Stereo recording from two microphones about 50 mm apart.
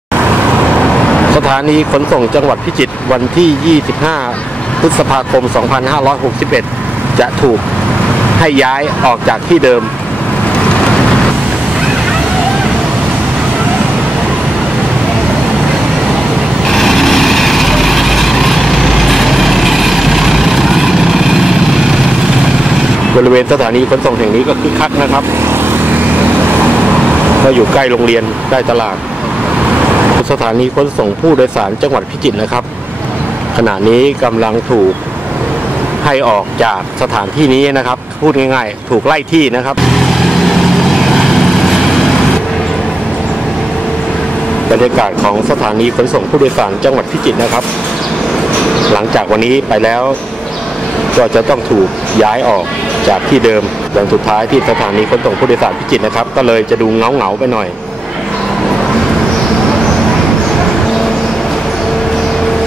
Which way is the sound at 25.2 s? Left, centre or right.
Right.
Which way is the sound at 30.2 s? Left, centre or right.
Right.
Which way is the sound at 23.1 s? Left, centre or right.
Right.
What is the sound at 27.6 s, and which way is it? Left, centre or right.
Speech, right.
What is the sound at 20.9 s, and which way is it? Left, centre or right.
Vehicle, centre.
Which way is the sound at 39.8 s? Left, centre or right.
Centre.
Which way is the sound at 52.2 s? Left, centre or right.
Centre.